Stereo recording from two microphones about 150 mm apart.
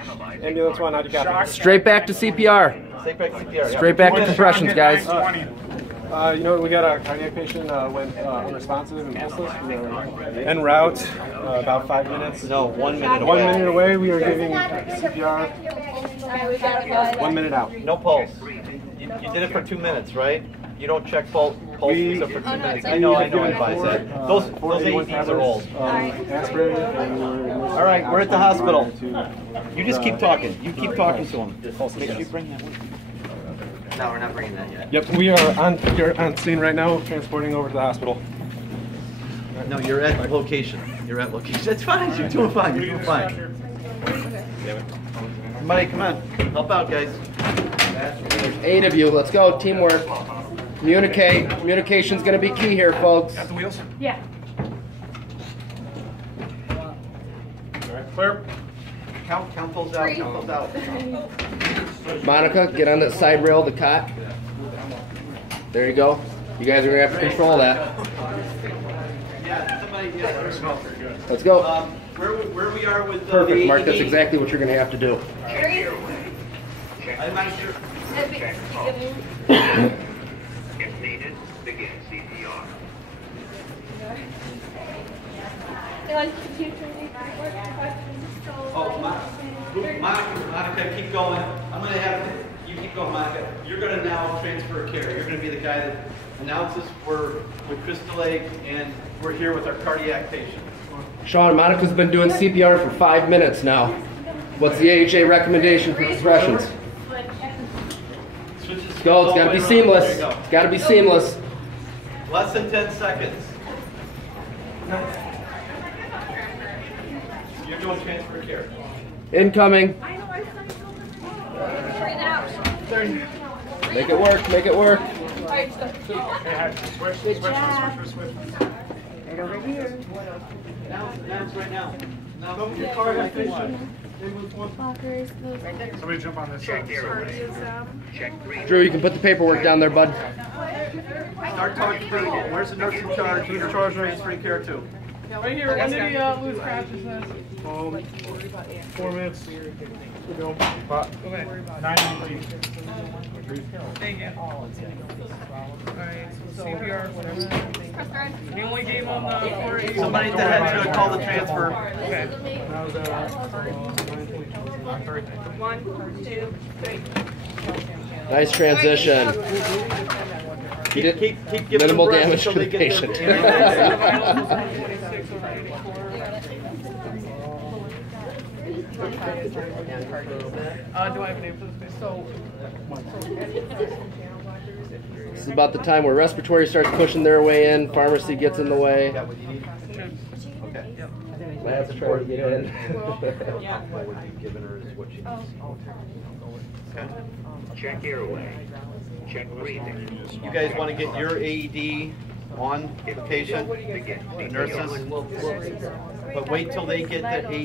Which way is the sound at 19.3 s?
45° right (ahead or behind).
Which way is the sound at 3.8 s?
10° left (ahead or behind).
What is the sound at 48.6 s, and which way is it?
Speech, 60° left (ahead or behind).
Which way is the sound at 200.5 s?
5° right (ahead or behind).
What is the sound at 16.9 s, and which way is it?
Speech, 25° right (ahead or behind).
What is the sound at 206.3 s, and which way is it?
Speech, 5° right (ahead or behind).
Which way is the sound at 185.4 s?
65° left (ahead or behind).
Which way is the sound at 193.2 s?
60° left (ahead or behind).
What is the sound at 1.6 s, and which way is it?
Speech, 10° left (ahead or behind).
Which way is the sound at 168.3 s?
65° left (ahead or behind).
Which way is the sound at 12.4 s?
50° right (ahead or behind).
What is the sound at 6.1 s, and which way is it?
Speech, 25° right (ahead or behind).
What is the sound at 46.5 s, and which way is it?
Speech, 5° left (ahead or behind).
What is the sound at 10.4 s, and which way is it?
Speech, 15° right (ahead or behind).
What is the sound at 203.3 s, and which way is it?
Speech, centre (ahead or behind).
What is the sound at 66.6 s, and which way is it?
Speech, 55° left (ahead or behind).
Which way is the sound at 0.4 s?
25° right (ahead or behind).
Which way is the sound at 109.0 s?
55° left (ahead or behind).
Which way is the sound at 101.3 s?
55° left (ahead or behind).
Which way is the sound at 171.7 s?
65° left (ahead or behind).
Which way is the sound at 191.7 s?
60° left (ahead or behind).